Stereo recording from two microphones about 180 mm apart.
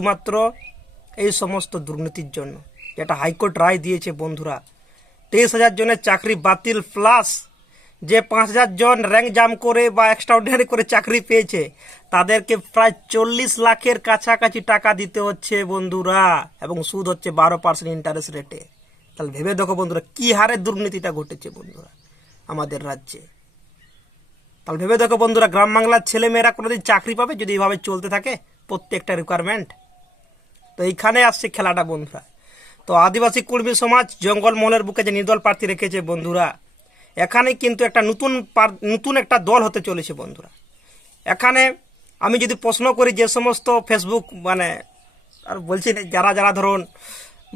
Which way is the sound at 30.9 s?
Centre (ahead or behind).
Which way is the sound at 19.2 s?
20° left (ahead or behind).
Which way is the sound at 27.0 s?
5° right (ahead or behind).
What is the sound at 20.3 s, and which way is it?
A man's voice, 5° left (ahead or behind).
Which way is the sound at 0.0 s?
5° left (ahead or behind).